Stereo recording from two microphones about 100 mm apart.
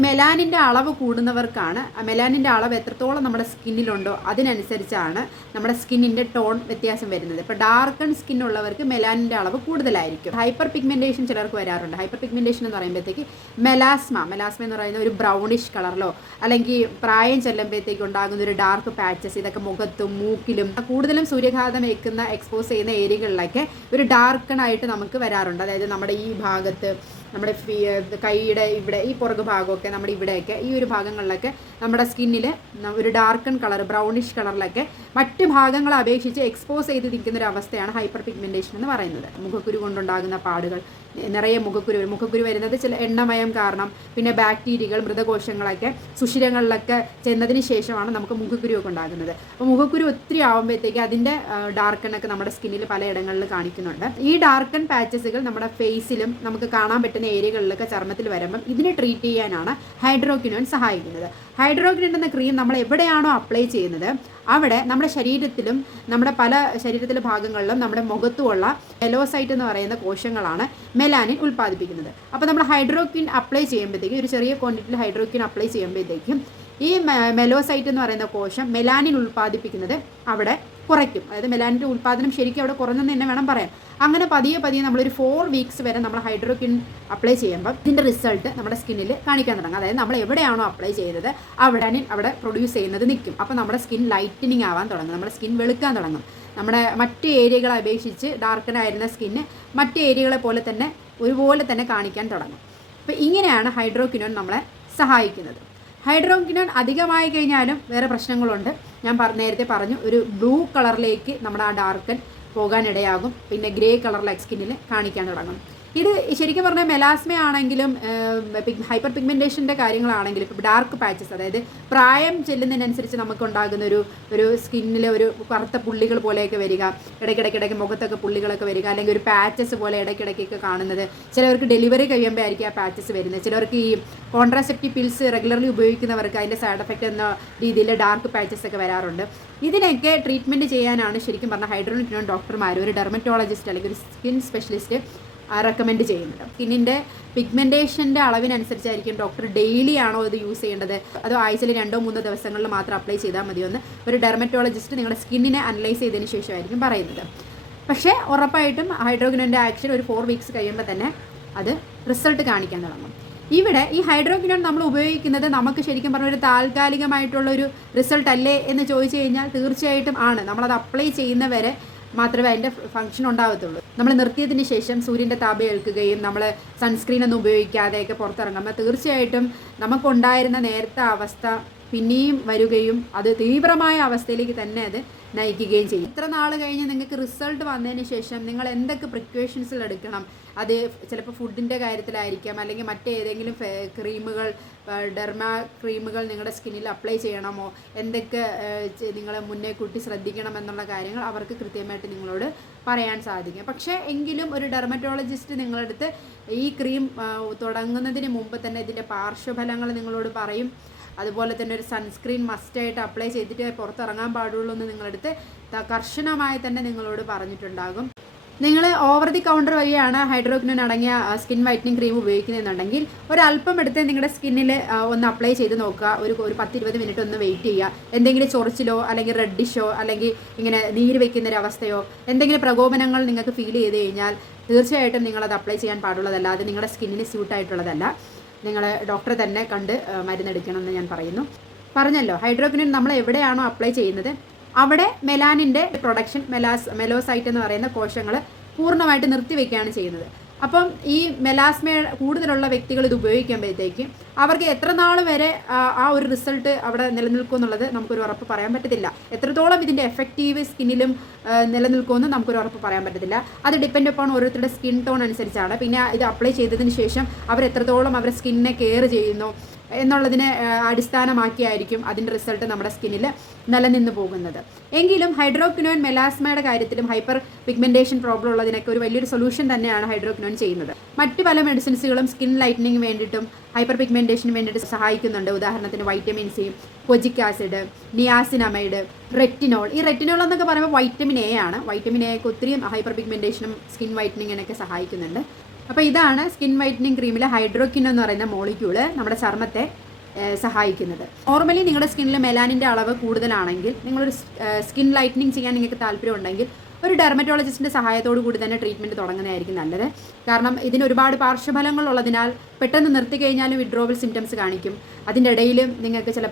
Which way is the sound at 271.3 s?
30° left (ahead or behind).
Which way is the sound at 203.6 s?
35° left (ahead or behind).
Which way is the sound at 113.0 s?
30° left (ahead or behind).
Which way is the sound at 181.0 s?
30° left (ahead or behind).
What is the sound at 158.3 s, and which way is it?
A woman's voice, 30° left (ahead or behind).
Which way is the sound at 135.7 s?
30° left (ahead or behind).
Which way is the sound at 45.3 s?
30° left (ahead or behind).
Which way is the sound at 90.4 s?
30° left (ahead or behind).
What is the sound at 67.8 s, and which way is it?
A woman's voice, 30° left (ahead or behind).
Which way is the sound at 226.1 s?
30° left (ahead or behind).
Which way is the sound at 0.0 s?
30° left (ahead or behind).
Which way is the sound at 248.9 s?
35° left (ahead or behind).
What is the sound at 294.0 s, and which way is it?
A woman's voice, 30° left (ahead or behind).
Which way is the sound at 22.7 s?
30° left (ahead or behind).